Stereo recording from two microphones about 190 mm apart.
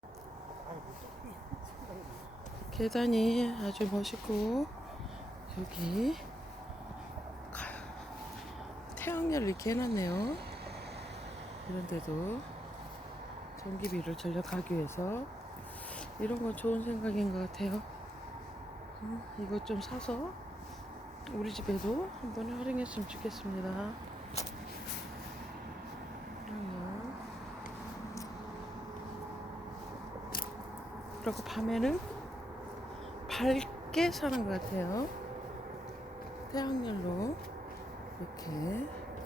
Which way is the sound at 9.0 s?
10° left (ahead or behind).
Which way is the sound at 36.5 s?
20° left (ahead or behind).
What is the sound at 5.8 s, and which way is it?
Speech, centre (ahead or behind).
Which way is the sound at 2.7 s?
Centre (ahead or behind).